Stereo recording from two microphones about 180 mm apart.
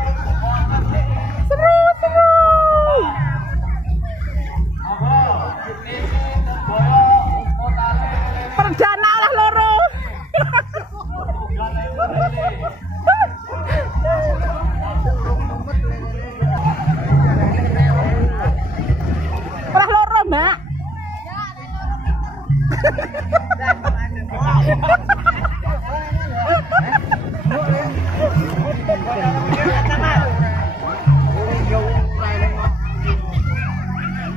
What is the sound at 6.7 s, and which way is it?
Music, 50° left (ahead or behind).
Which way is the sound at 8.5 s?
20° right (ahead or behind).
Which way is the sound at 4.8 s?
55° left (ahead or behind).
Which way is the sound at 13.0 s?
20° right (ahead or behind).